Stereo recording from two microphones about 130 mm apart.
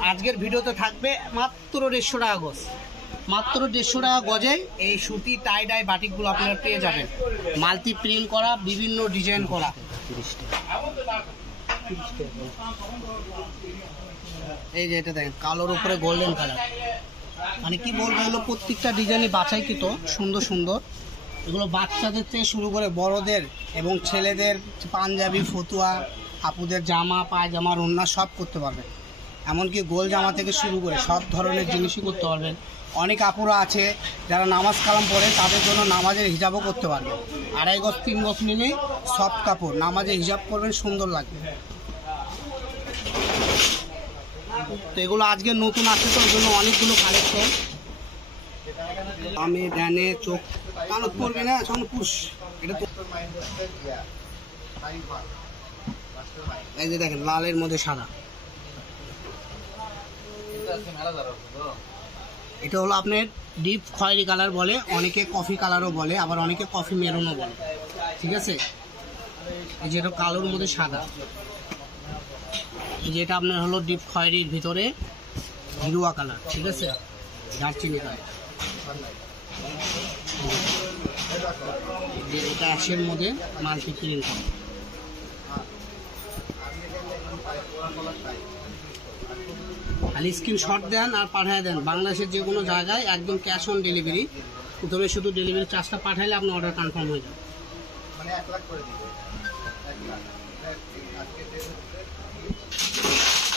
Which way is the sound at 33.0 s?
50° right (ahead or behind).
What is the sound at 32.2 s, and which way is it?
Speech, 65° right (ahead or behind).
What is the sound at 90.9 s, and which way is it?
A man's voice, 50° right (ahead or behind).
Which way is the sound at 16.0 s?
55° right (ahead or behind).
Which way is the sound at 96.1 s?
55° right (ahead or behind).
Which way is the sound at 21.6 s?
60° right (ahead or behind).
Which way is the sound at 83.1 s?
50° right (ahead or behind).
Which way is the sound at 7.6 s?
30° right (ahead or behind).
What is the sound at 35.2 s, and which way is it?
Speech, 25° right (ahead or behind).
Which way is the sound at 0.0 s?
20° right (ahead or behind).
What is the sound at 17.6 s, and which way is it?
Speech, 70° right (ahead or behind).